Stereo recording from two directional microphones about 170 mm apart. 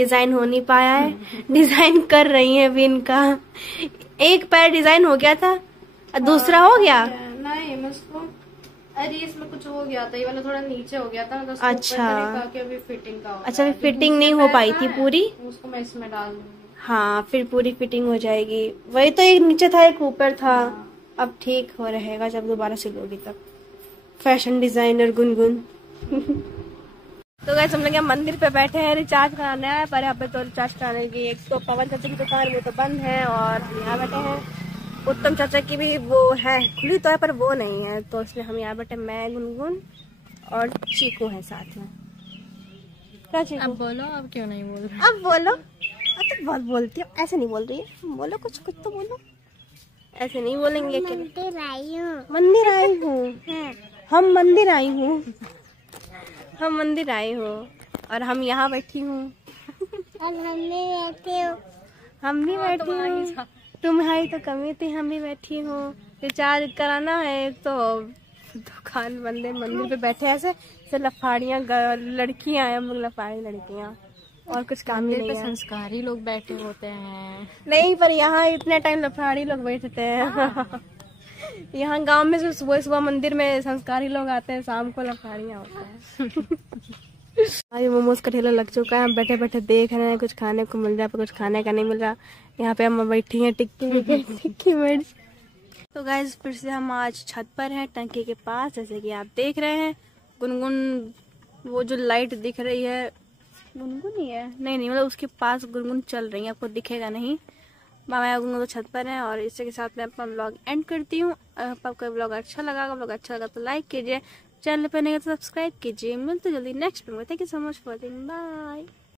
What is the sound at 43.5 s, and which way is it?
A woman's voice, 75° left (ahead or behind).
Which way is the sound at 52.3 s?
30° left (ahead or behind).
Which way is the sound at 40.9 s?
20° left (ahead or behind).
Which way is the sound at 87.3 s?
10° right (ahead or behind).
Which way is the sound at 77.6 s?
15° right (ahead or behind).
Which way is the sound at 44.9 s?
20° left (ahead or behind).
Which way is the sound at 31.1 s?
35° right (ahead or behind).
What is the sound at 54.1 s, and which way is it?
Speech, 15° left (ahead or behind).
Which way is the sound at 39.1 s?
15° right (ahead or behind).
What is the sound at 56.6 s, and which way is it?
A woman's voice, 5° left (ahead or behind).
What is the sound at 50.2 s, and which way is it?
Speech, 5° left (ahead or behind).